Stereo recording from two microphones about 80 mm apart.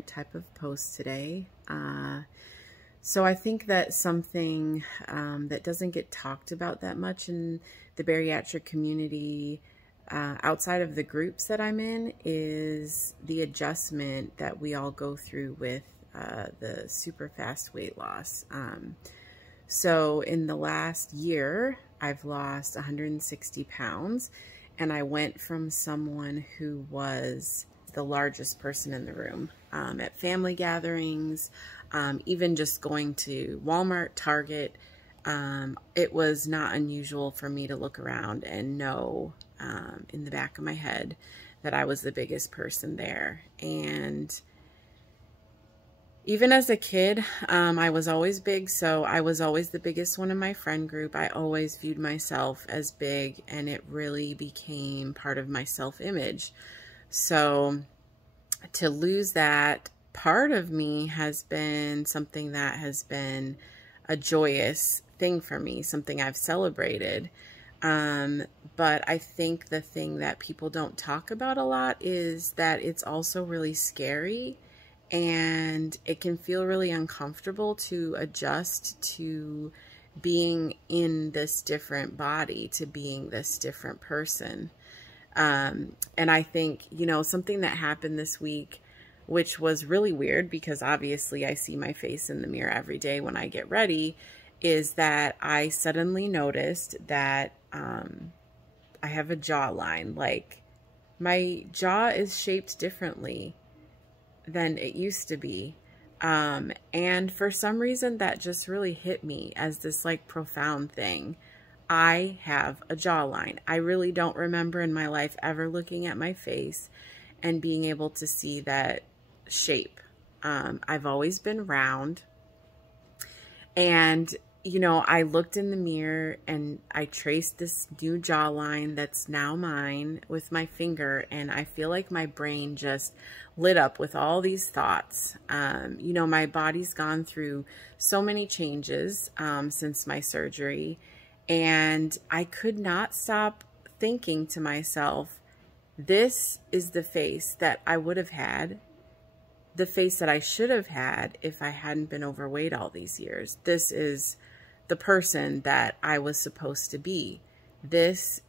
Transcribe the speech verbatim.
type of post today. Uh, so I think that something um, that doesn't get talked about that much in the bariatric community, uh, outside of the groups that I'm in, is the adjustment that we all go through with uh, the super fast weight loss. Um, so in the last year, I've lost one hundred sixty pounds, and I went from someone who was the largest person in the room um, at family gatherings, um, even just going to Walmart, Target. Um, it was not unusual for me to look around and know um, in the back of my head that I was the biggest person there. And even as a kid, um, I was always big, so I was always the biggest one in my friend group. I always viewed myself as big, and it really became part of my self-image. So to lose that part of me has been something that has been a joyous thing for me, something I've celebrated. Um, but I think the thing that people don't talk about a lot is that it's also really scary, and it can feel really uncomfortable to adjust to being in this different body, to being this different person. Um, and I think, you know, something that happened this week, which was really weird because obviously I see my face in the mirror every day when I get ready, is that I suddenly noticed that, um, I have a jawline. Like, my jaw is shaped differently than it used to be. Um, and for some reason that just really hit me as this like profound thing. I have a jawline. I really don't remember in my life ever looking at my face and being able to see that shape. Um, I've always been round. And, you know, I looked in the mirror and I traced this new jawline that's now mine with my finger. And I feel like my brain just lit up with all these thoughts. Um, you know, my body's gone through so many changes um, since my surgery. And I could not stop thinking to myself, this is the face that I would have had, the face that I should have had if I hadn't been overweight all these years. This is the person that I was supposed to be. This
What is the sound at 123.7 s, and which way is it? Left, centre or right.
Speech, left.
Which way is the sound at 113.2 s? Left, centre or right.
Left.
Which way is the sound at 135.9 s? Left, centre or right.
Left.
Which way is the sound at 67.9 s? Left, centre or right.
Left.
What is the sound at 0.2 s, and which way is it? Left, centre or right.
A woman's voice, left.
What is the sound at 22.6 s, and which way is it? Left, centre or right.
Speech, left.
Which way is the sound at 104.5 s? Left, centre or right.
Left.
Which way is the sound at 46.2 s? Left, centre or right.
Left.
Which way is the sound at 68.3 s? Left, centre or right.
Left.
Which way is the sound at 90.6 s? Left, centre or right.
Left.